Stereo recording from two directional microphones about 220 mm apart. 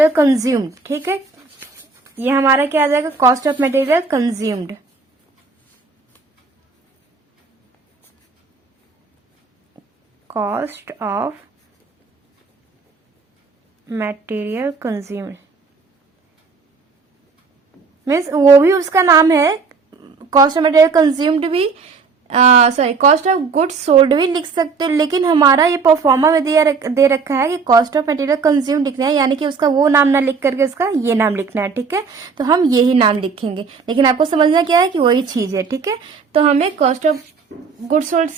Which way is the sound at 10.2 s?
10° right (ahead or behind).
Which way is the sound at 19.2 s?
15° right (ahead or behind).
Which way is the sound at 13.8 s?
10° right (ahead or behind).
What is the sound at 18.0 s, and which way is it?
A woman's voice, 15° right (ahead or behind).